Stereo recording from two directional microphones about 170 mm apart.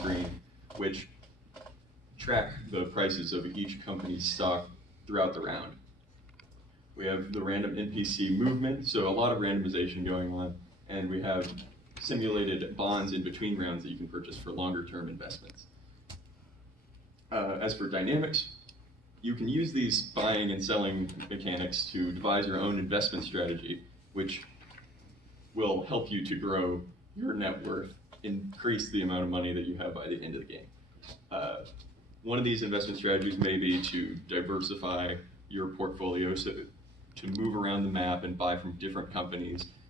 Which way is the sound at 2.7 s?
35° right (ahead or behind).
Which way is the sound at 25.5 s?
30° right (ahead or behind).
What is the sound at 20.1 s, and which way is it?
Speech, 35° right (ahead or behind).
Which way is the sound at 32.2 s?
35° right (ahead or behind).